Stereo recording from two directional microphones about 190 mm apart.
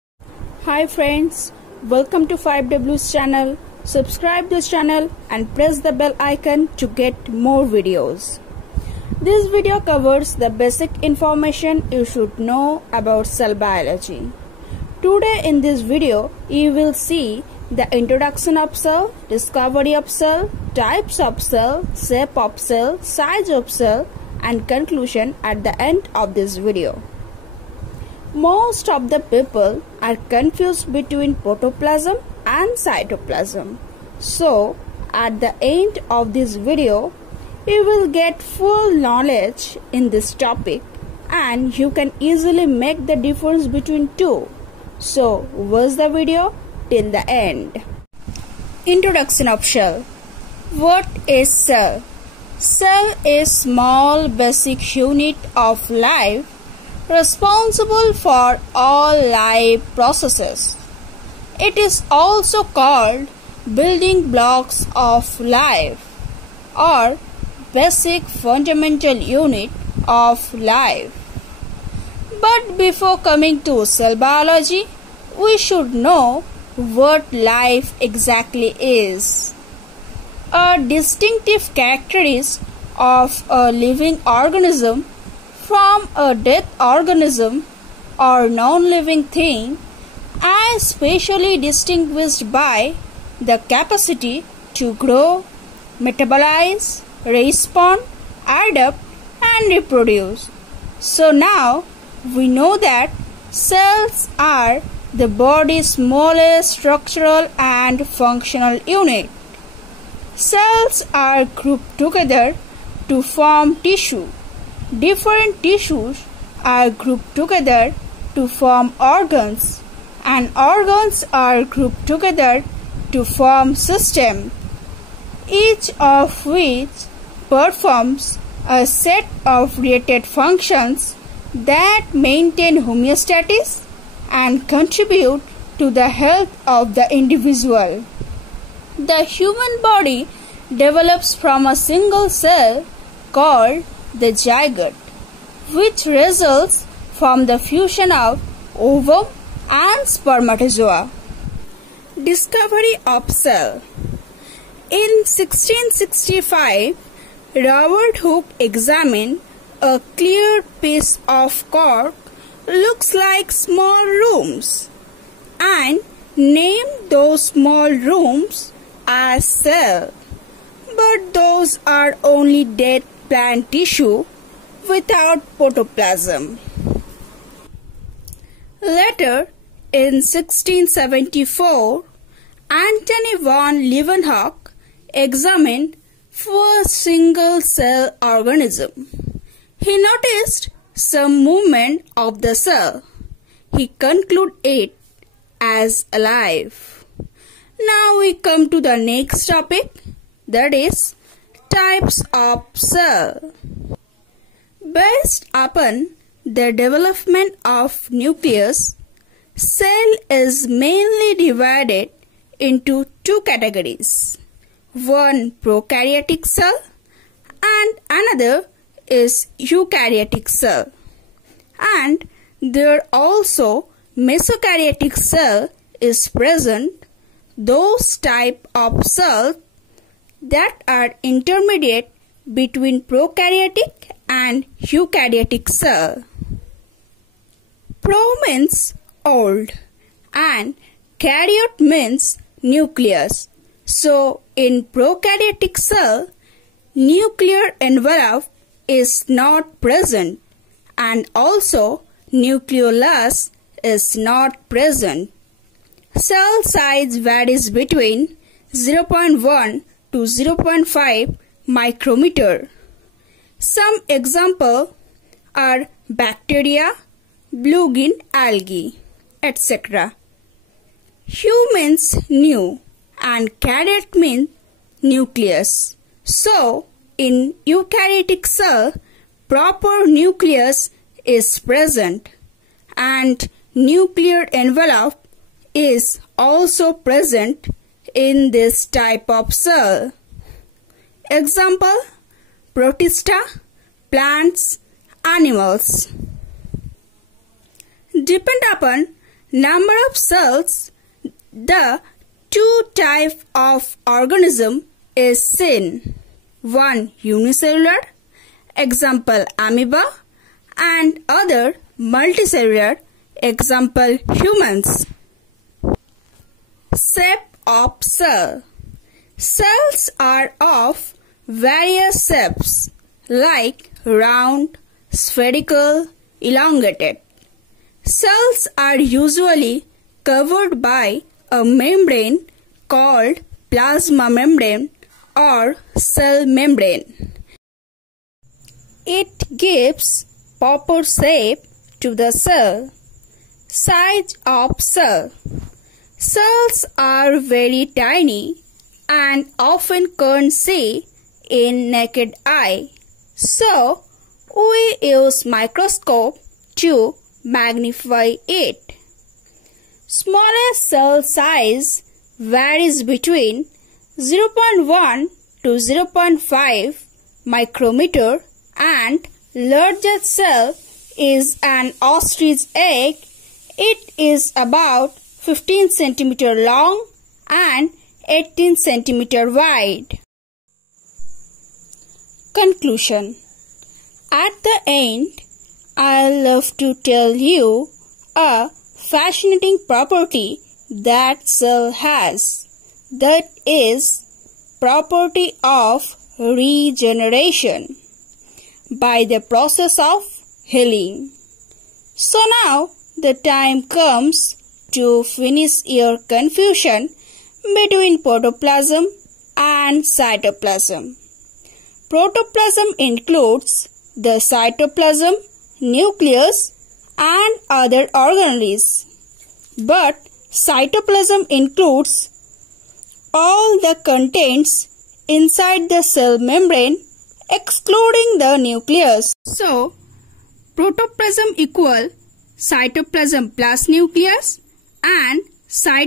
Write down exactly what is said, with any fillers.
Hi friends, welcome to five W's channel. Subscribe this channel and press the bell icon to get more videos. This video covers the basic information you should know about cell biology. Today in this video, you will see the introduction of cell, discovery of cell, types of cell, shape of cell, size of cell, and conclusion at the end of this video. Most of the people are confused between protoplasm and cytoplasm. So, at the end of this video, you will get full knowledge in this topic and you can easily make the difference between two. So, watch the video till the end. Introduction of cell. What is cell? Cell is small basic unit of life responsible for all life processes. It is also called building blocks of life or basic fundamental unit of life. But before coming to cell biology, we should know what life exactly is. A distinctive characteristic of a living organism from a dead organism or non-living thing, as specially distinguished by the capacity to grow, metabolize, respond, adapt, and reproduce. So now we know that cells are the body's smallest structural and functional unit. Cells are grouped together to form tissue. Different tissues are grouped together to form organs, and organs are grouped together to form systems, each of which performs a set of related functions that maintain homeostasis and contribute to the health of the individual. The human body develops from a single cell called the zygote, which results from the fusion of ovum and spermatozoa. Discovery of cell. In sixteen sixty-five, Robert Hooke examined a clear piece of cork looks like small rooms and named those small rooms as cell. But those are only dead plant tissue without protoplasm. Later, in sixteen seventy-four, Antony van Leeuwenhoek examined first single-cell organism. He noticed some movement of the cell. He concluded it as alive. Now we come to the next topic, that is types of cell. Based upon the development of nucleus, cell is mainly divided into two categories. One prokaryotic cell and another is eukaryotic cell. And there also mesokaryotic cell is present. Those type of cells that are intermediate between prokaryotic and eukaryotic cell. Pro means old and karyote means nucleus. So in prokaryotic cell, nuclear envelope is not present and also nucleolus is not present. Cell size varies between zero point one to zero point five micrometer. Some examples are bacteria, blue-green algae, et cetera. Hue means new and karyote means nucleus. So, in eukaryotic cell, proper nucleus is present and nuclear envelope is also present in this type of cell. Example, Protista, plants, animals. Depend upon number of cells, the two types of organism is seen. One unicellular, example amoeba, and other multicellular, example humans. Shape of cell. Cells are of various shapes like round, spherical, elongated. Cells are usually covered by a membrane called plasma membrane or cell membrane. It gives proper shape to the cell. Size of cell. Cells are very tiny and often can't see in naked eye. So, we use microscope to magnify it. Smallest cell size varies between zero point one to zero point five micrometer and largest cell is an ostrich egg. It is about fifteen centimeter long and eighteen centimeter wide. Conclusion. At the end, I love to tell you a fascinating property that cell has. That is property of regeneration by the process of healing. So now the time comes to finish your confusion between protoplasm and cytoplasm. Protoplasm includes the cytoplasm, nucleus, and other organelles. But cytoplasm includes all the contents inside the cell membrane excluding the nucleus. So, protoplasm equal cytoplasm plus nucleus and cytoplasm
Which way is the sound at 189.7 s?
60° left (ahead or behind).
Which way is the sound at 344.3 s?
45° left (ahead or behind).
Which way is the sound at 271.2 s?
55° left (ahead or behind).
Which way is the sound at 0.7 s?
40° left (ahead or behind).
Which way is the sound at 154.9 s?
55° left (ahead or behind).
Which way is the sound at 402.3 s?
40° left (ahead or behind).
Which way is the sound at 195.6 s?
55° left (ahead or behind).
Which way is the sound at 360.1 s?
45° left (ahead or behind).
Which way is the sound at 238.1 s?
50° left (ahead or behind).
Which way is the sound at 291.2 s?
60° left (ahead or behind).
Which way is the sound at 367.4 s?
45° left (ahead or behind).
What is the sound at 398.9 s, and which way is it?
Speech, 50° left (ahead or behind).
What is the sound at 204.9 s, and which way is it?
A woman's voice, 55° left (ahead or behind).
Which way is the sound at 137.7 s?
35° left (ahead or behind).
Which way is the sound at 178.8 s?
55° left (ahead or behind).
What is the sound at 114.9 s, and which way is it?
A woman's voice, 30° left (ahead or behind).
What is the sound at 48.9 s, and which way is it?
A woman's voice, 40° left (ahead or behind).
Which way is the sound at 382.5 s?
40° left (ahead or behind).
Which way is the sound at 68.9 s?
35° left (ahead or behind).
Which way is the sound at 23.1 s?
40° left (ahead or behind).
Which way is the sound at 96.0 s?
35° left (ahead or behind).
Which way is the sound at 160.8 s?
55° left (ahead or behind).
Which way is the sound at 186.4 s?
55° left (ahead or behind).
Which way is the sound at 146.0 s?
30° left (ahead or behind).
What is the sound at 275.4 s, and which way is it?
A woman's voice, 55° left (ahead or behind).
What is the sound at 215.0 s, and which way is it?
A woman's voice, 55° left (ahead or behind).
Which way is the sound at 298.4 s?
60° left (ahead or behind).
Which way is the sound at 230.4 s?
55° left (ahead or behind).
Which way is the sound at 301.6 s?
60° left (ahead or behind).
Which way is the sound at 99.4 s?
30° left (ahead or behind).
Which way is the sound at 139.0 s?
30° left (ahead or behind).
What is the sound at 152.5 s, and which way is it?
A woman's voice, 55° left (ahead or behind).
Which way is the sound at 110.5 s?
30° left (ahead or behind).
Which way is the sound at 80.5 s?
30° left (ahead or behind).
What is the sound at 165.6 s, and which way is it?
A woman's voice, 55° left (ahead or behind).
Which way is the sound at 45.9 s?
40° left (ahead or behind).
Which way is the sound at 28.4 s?
35° left (ahead or behind).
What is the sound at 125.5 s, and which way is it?
A woman's voice, 30° left (ahead or behind).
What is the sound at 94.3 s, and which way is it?
Speech, 35° left (ahead or behind).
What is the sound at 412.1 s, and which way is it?
Speech, 40° left (ahead or behind).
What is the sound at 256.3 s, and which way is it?
Speech, 50° left (ahead or behind).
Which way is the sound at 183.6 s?
55° left (ahead or behind).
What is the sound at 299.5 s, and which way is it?
Speech, 55° left (ahead or behind).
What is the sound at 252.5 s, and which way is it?
A woman's voice, 55° left (ahead or behind).